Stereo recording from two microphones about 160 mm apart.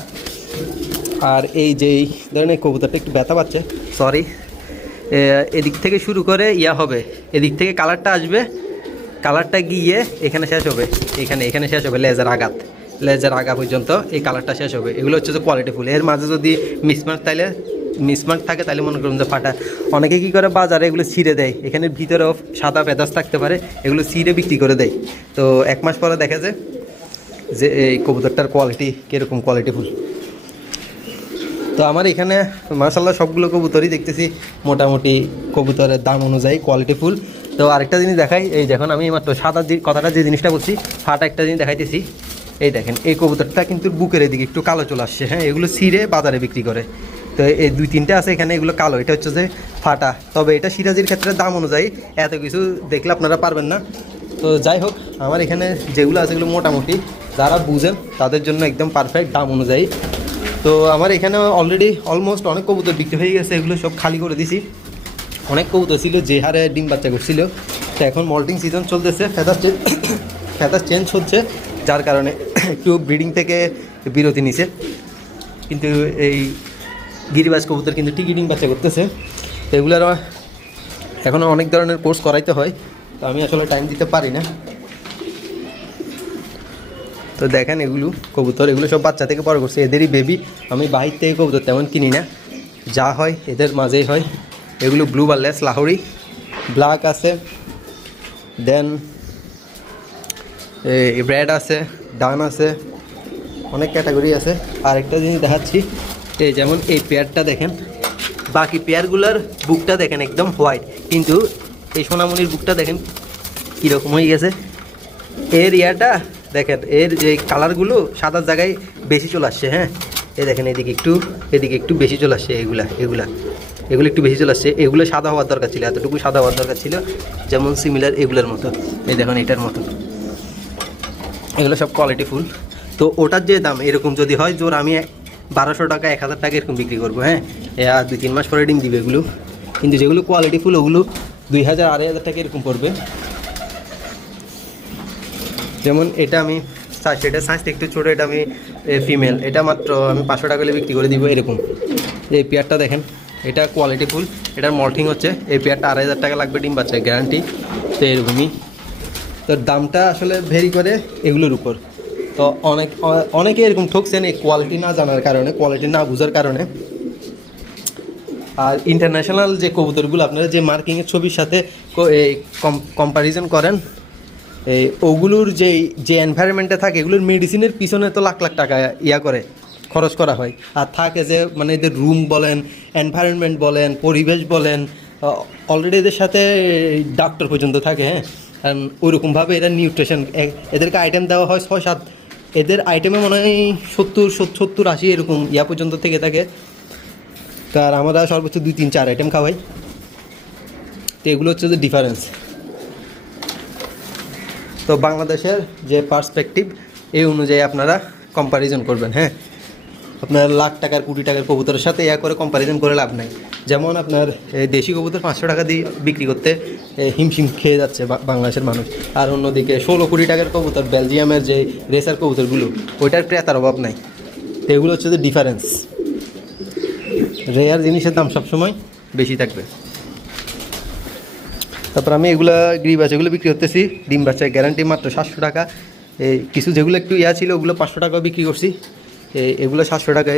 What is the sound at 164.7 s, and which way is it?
Speech, 55° left (ahead or behind).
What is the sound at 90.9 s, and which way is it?
Speech, 50° left (ahead or behind).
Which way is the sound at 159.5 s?
70° left (ahead or behind).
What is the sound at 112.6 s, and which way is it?
Speech, 5° left (ahead or behind).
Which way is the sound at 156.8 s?
20° left (ahead or behind).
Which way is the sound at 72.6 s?
30° left (ahead or behind).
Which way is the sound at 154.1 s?
5° left (ahead or behind).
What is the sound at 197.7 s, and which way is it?
Speech, 55° left (ahead or behind).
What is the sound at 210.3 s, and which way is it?
A man's voice, 35° left (ahead or behind).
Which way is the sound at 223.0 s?
20° left (ahead or behind).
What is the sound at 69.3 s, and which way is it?
A man's voice, 20° left (ahead or behind).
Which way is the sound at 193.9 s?
40° left (ahead or behind).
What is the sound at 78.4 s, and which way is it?
Speech, 55° left (ahead or behind).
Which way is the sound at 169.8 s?
40° left (ahead or behind).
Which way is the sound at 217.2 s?
55° left (ahead or behind).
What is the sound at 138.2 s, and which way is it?
Speech, 10° left (ahead or behind).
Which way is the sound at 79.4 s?
30° left (ahead or behind).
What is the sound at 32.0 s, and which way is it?
A man's voice, 25° left (ahead or behind).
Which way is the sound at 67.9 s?
50° left (ahead or behind).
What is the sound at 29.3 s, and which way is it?
A man's voice, 20° left (ahead or behind).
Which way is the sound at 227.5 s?
35° left (ahead or behind).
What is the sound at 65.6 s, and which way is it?
Speech, 30° left (ahead or behind).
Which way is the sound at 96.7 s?
30° left (ahead or behind).